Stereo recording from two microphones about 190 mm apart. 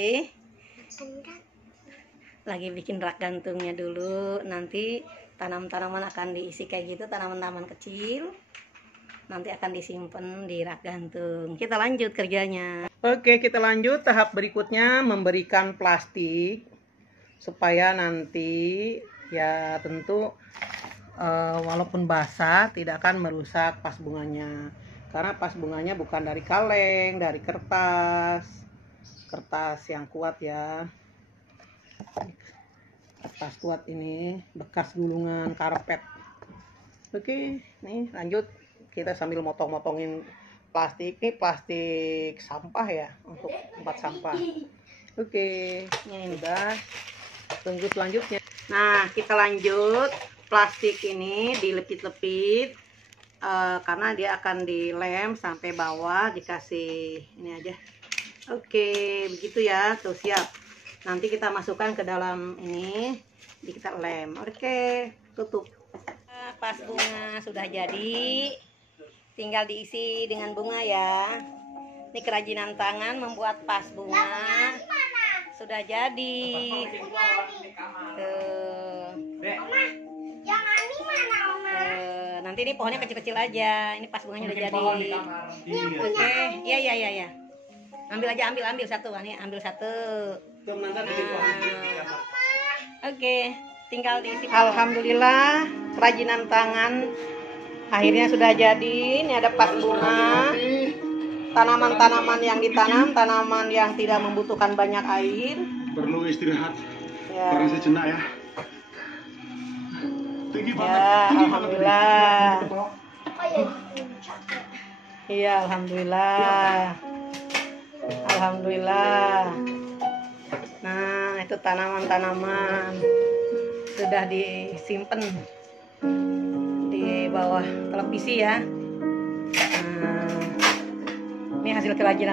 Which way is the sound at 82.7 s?
5° left (ahead or behind).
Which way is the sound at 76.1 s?
35° left (ahead or behind).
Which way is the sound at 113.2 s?
Centre (ahead or behind).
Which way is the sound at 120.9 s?
Centre (ahead or behind).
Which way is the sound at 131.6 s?
Centre (ahead or behind).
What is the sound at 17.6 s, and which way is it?
Speech, 10° left (ahead or behind).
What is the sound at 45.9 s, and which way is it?
Speech, centre (ahead or behind).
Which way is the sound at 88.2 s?
5° left (ahead or behind).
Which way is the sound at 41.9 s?
55° left (ahead or behind).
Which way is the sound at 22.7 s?
85° left.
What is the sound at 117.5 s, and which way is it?
Music, centre (ahead or behind).